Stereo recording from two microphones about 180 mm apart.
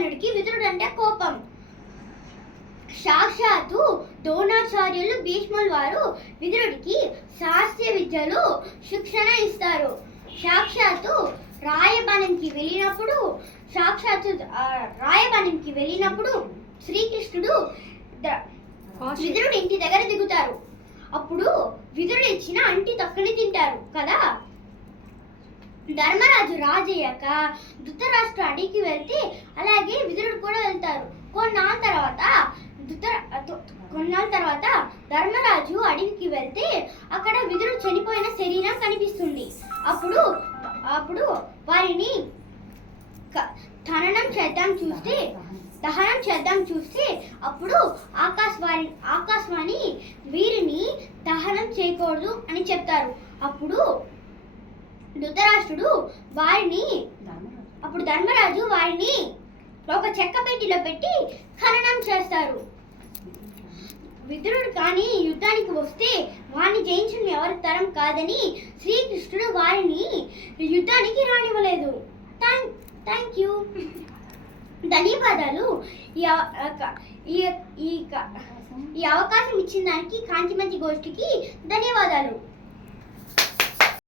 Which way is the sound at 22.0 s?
25° right (ahead or behind).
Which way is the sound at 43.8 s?
25° right (ahead or behind).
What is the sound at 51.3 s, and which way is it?
A woman's voice, 25° right (ahead or behind).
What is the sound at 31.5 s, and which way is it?
A child's voice, 25° right (ahead or behind).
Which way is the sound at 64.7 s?
25° right (ahead or behind).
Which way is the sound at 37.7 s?
25° right (ahead or behind).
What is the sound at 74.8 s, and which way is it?
A child's voice, 25° right (ahead or behind).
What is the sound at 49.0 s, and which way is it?
A woman's voice, 25° right (ahead or behind).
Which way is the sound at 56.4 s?
25° right (ahead or behind).